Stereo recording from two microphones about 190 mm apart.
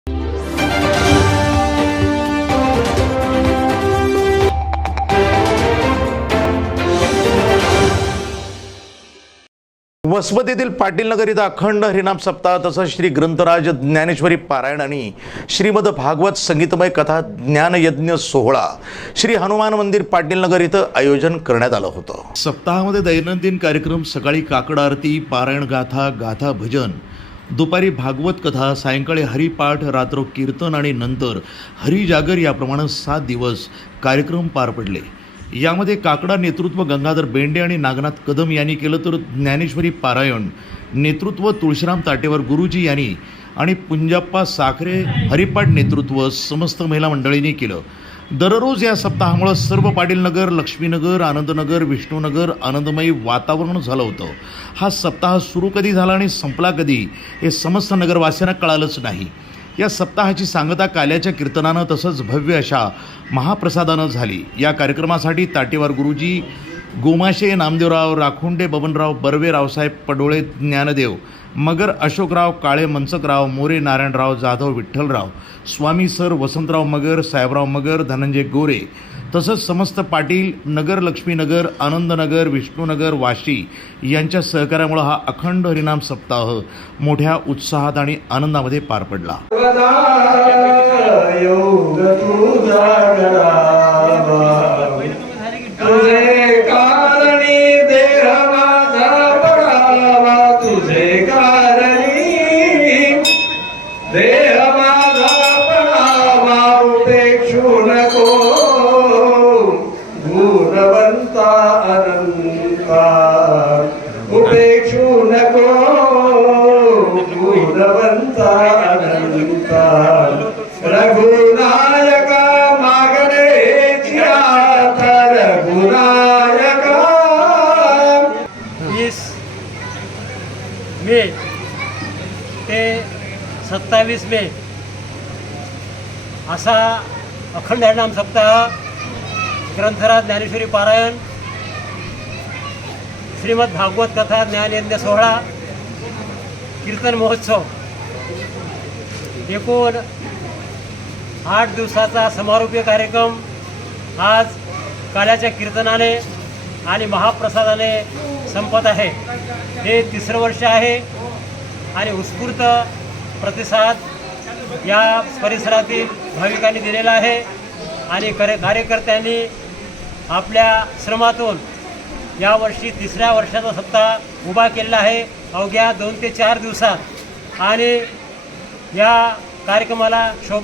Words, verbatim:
वसमत येथील पाटील नगर इथं अखंड हरिनाम सप्ताह तसंच श्री ग्रंथराज ज्ञानेश्वरी पारायण आणि श्रीमद भागवत संगीतमय कथा ज्ञानयज्ञ सोहळा श्री हनुमान मंदिर पाटील नगर इथं आयोजन करण्यात आलं होतं। सप्ताहामध्ये दैनंदिन कार्यक्रम सकाळी काकड आरती, पारायण गाथा, गाथा भजन, दुपारी भागवत कथा, सायंकाळी हरिपाठ, रात्र कीर्तन आणि नंतर हरिजागर याप्रमाणे सात दिवस कार्यक्रम पार पडले। यामध्ये काकडा नेतृत्व गंगाधर बेंडे आणि नागनाथ कदम यांनी केलं, तर ज्ञानेश्वरी पारायण नेतृत्व तुळशीराम ताटेवर गुरुजी यांनी आणि पुंजाप्पा साखरे हरिपाठ नेतृत्व समस्त महिला मंडळींनी केलं। दररोज या सप्ताहामुळे सर्व पाटील नगर, लक्ष्मीनगर, आनंदनगर, विष्णुनगर आनंदमयी वातावरण झालं होतं। हा सप्ताह सुरू कधी झाला आणि संपला कधी हे समस्त नगरवासियांना कळालंच नाही। या सप्ताहाची सांगता काल्याच्या कीर्तनानं तसंच भव्य अशा महाप्रसादानं झाली। या कार्यक्रमासाठी ताटेवार गुरुजी, गोमाशे, नामदेवराव राखुंडे, बबनराव बर्वे, रावसाहेब पडोळे, ज्ञानदेव मगर, अशोकराव काळे, मनसकराव मोरे, नारायणराव जाधव, विठ्ठलराव स्वामी सर, वसंतराव मगर, साहेबराव मगर, धनंजय गोरे तसंच समस्त पाटील नगर, लक्ष्मीनगर, आनंदनगर, विष्णुनगर, वाशी यांच्या सहकार्यामुळे हा अखंड हरिनाम सप्ताह मोठ्या उत्साहात आणि आनंदामध्ये पार पडला। उपेक्षु नको गुणवंता अनंता रघुनायका मागणे चिराता रघुनायका। वीस मे ते सत्तावीस मे असा अखंड हरिनाम सप्ताह, ग्रंथराज ज्ञानेश्वरी पारायण, श्रीमद भागवत कथा, ज्ञानयज्ञ सोहळा, कीर्तन महोत्सव एकूण आठ दिवसाचा समारोपीय कार्यक्रम आज काल्याच्या कीर्तनाने आणि महाप्रसादाने संपत आहे। हे तिसरं वर्ष आहे आणि उत्स्फूर्त प्रतिसाद या परिसरातील भाविकांनी दिलेला आहे आणि कार्यकर्त्यांनी आपल्या श्रमातून यावर्षी तिसऱ्या वर्षाचा सप्ताह उभा केलेला आहे अवघ्या दोन ते चार दिवसात आणि या कार्यक्रमाला शोभा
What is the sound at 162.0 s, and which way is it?
A man's voice, 10° left (ahead or behind).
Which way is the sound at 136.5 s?
15° left (ahead or behind).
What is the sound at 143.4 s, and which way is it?
Speech, 10° left (ahead or behind).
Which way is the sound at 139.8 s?
15° left (ahead or behind).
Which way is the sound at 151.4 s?
15° left (ahead or behind).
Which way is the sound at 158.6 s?
10° left (ahead or behind).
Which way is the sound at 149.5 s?
15° left (ahead or behind).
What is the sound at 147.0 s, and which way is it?
Speech, 15° left (ahead or behind).